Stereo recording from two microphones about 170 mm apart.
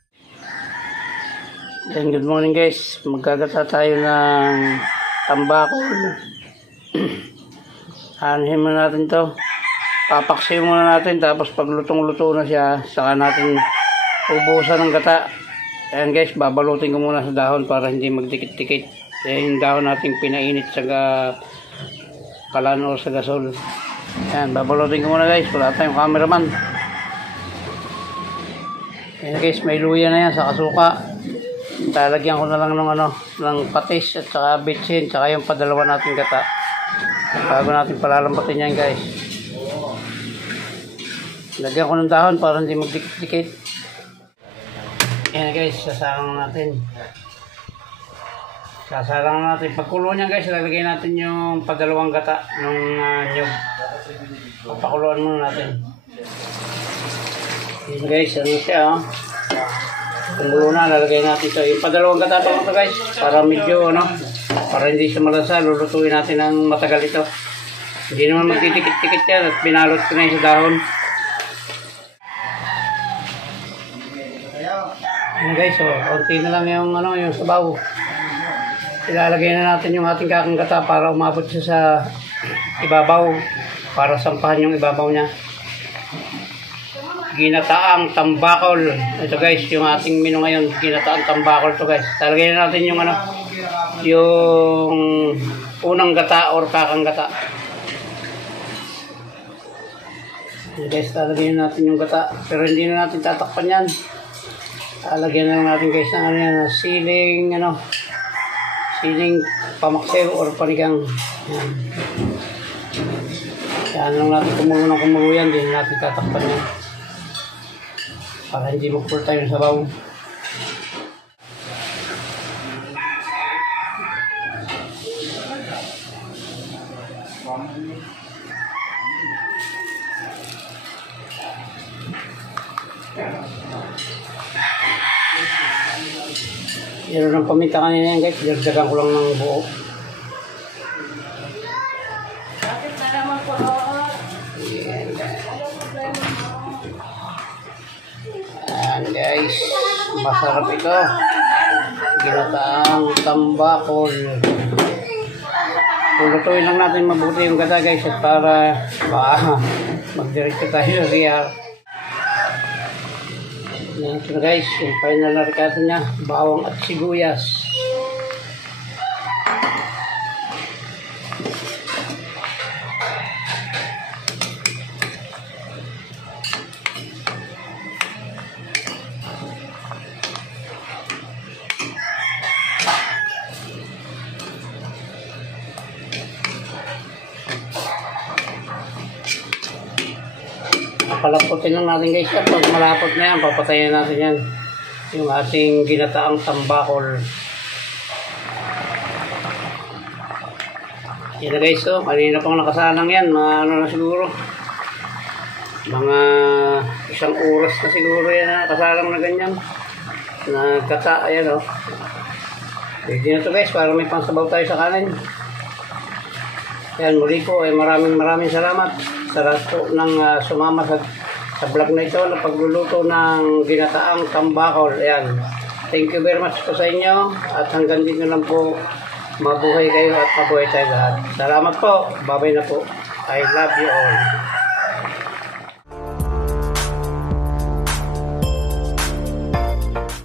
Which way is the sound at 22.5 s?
5° left (ahead or behind).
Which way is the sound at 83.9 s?
Centre (ahead or behind).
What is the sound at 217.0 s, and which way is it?
Speech, 15° left (ahead or behind).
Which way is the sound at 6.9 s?
Centre (ahead or behind).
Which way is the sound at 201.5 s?
5° left (ahead or behind).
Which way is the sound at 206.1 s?
10° left (ahead or behind).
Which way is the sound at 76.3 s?
5° right (ahead or behind).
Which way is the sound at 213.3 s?
15° left (ahead or behind).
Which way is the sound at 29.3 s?
10° left (ahead or behind).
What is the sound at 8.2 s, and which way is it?
Speech, 10° left (ahead or behind).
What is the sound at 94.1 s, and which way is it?
Speech, 5° left (ahead or behind).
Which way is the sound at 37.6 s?
10° left (ahead or behind).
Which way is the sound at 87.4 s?
Centre (ahead or behind).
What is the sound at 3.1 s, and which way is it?
Speech, 10° left (ahead or behind).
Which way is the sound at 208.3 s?
10° left (ahead or behind).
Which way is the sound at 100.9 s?
15° left (ahead or behind).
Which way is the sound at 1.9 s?
10° left (ahead or behind).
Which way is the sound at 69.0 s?
10° left (ahead or behind).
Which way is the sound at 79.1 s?
5° right (ahead or behind).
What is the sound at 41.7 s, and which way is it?
Speech, 10° left (ahead or behind).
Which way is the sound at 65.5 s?
10° left (ahead or behind).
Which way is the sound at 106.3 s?
20° left (ahead or behind).